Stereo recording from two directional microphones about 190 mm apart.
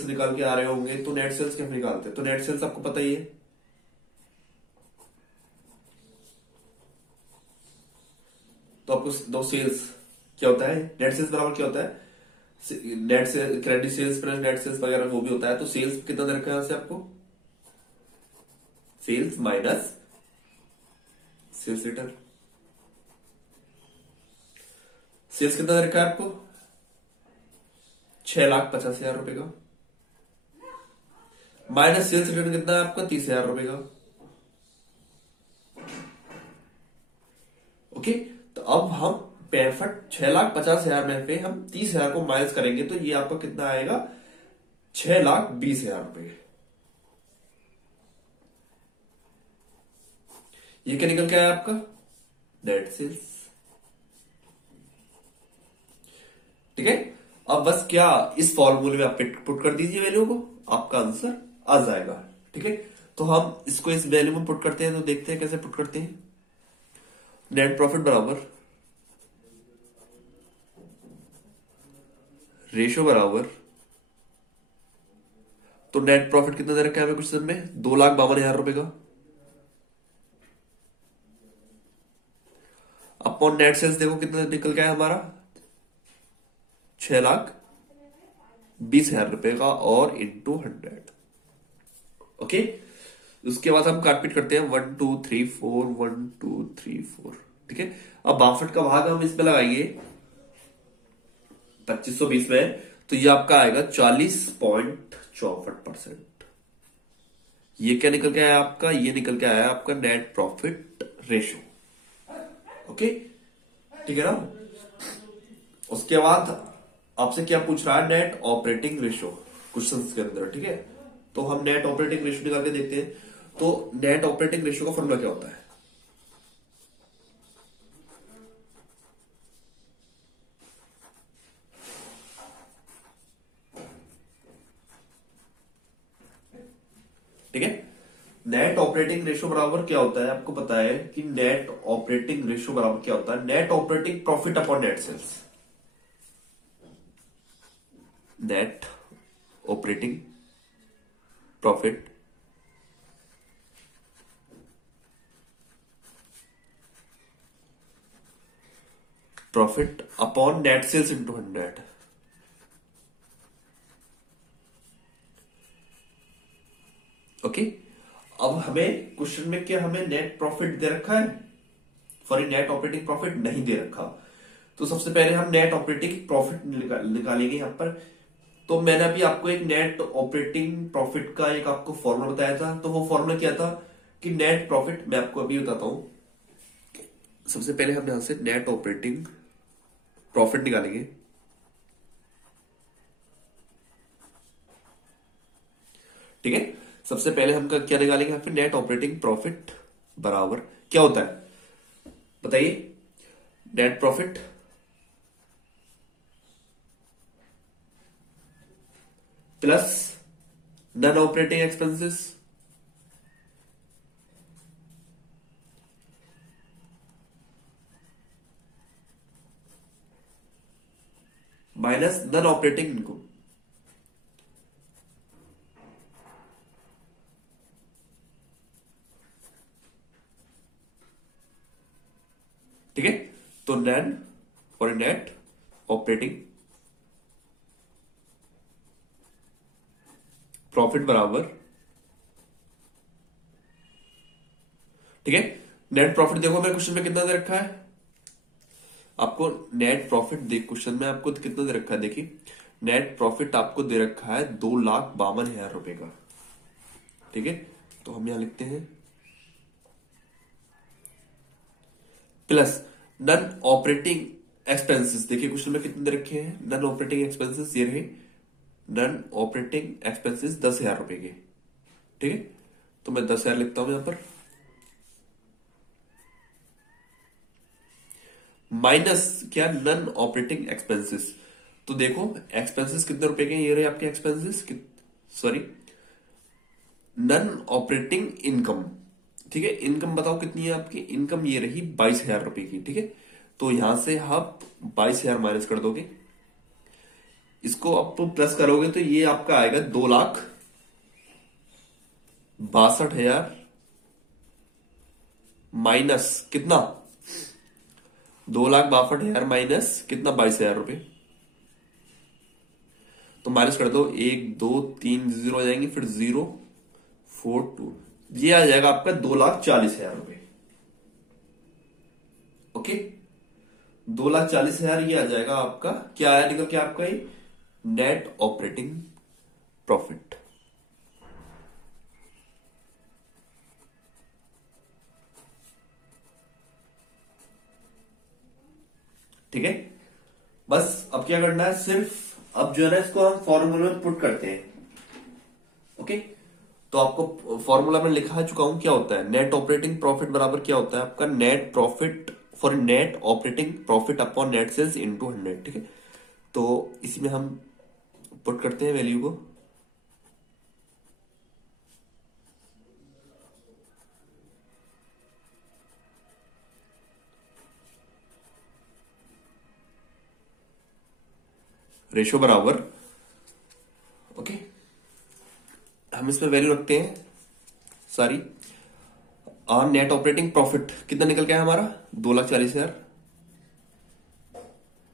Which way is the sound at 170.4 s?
30° right (ahead or behind).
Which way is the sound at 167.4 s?
40° right (ahead or behind).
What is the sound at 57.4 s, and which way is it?
Speech, 30° right (ahead or behind).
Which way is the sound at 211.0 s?
45° right (ahead or behind).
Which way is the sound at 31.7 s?
30° right (ahead or behind).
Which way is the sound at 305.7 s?
40° right (ahead or behind).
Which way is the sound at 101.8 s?
55° right (ahead or behind).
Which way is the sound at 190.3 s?
55° right (ahead or behind).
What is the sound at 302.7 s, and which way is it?
Speech, 40° right (ahead or behind).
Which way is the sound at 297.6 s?
45° right (ahead or behind).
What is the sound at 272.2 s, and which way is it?
Speech, 40° right (ahead or behind).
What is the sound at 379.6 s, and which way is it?
A man's voice, 35° right (ahead or behind).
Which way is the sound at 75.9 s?
50° right (ahead or behind).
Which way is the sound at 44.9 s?
30° right (ahead or behind).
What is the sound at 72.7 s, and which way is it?
A man's voice, 50° right (ahead or behind).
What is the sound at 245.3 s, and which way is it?
A man's voice, 40° right (ahead or behind).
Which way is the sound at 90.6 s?
45° right (ahead or behind).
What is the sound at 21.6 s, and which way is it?
Speech, 25° right (ahead or behind).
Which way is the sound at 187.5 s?
55° right (ahead or behind).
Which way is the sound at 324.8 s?
35° right (ahead or behind).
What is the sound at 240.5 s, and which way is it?
Speech, 40° right (ahead or behind).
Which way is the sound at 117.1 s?
20° right (ahead or behind).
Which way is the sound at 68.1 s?
50° right (ahead or behind).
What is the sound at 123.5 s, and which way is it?
A man's voice, 50° right (ahead or behind).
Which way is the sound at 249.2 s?
35° right (ahead or behind).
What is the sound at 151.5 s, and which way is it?
Speech, 40° right (ahead or behind).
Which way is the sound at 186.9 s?
50° right (ahead or behind).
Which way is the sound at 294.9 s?
40° right (ahead or behind).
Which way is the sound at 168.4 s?
35° right (ahead or behind).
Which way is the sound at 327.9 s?
30° right (ahead or behind).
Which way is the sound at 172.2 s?
30° right (ahead or behind).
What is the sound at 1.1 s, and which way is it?
Speech, 25° right (ahead or behind).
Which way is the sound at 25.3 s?
30° right (ahead or behind).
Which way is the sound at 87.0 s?
50° right (ahead or behind).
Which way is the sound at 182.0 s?
35° right (ahead or behind).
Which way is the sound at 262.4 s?
35° right (ahead or behind).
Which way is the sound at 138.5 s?
25° right (ahead or behind).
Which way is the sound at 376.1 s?
40° right (ahead or behind).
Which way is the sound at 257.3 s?
35° right (ahead or behind).